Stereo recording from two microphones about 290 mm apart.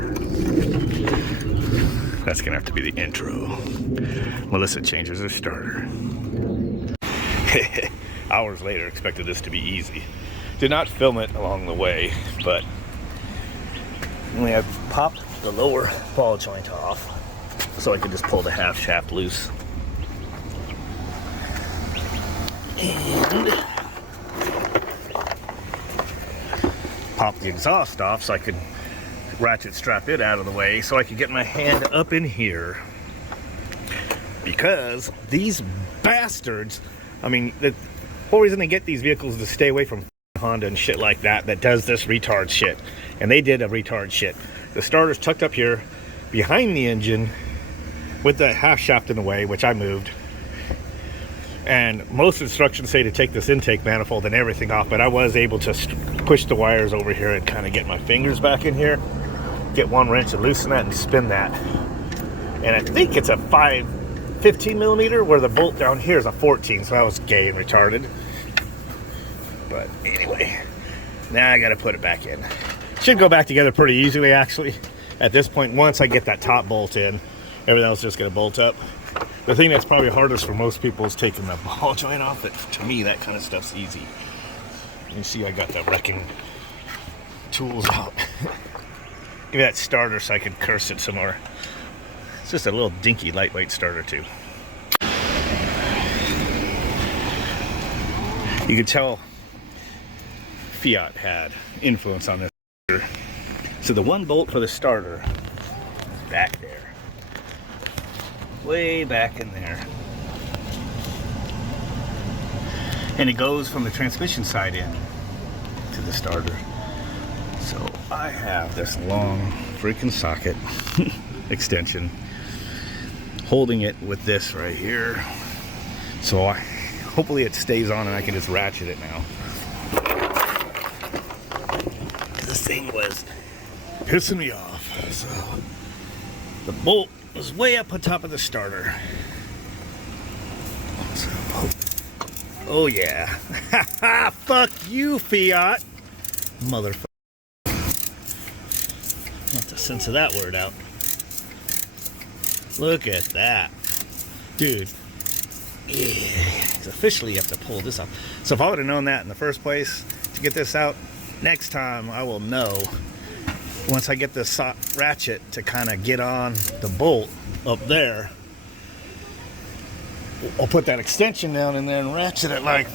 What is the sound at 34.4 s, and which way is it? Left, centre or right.
Speech, centre.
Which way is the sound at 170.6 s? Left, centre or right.
Left.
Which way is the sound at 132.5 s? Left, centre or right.
Left.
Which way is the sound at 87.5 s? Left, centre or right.
Centre.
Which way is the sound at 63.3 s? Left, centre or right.
Left.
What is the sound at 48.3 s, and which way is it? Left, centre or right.
Speech, centre.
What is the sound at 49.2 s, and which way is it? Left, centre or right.
Speech, centre.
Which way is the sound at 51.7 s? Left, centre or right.
Centre.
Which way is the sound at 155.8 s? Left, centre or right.
Centre.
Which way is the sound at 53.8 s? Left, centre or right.
Centre.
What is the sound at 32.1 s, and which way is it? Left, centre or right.
Speech, centre.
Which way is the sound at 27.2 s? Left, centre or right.
Centre.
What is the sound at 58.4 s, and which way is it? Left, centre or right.
Speech, left.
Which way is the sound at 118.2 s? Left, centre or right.
Centre.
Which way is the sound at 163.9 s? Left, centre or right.
Centre.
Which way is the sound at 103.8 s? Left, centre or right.
Left.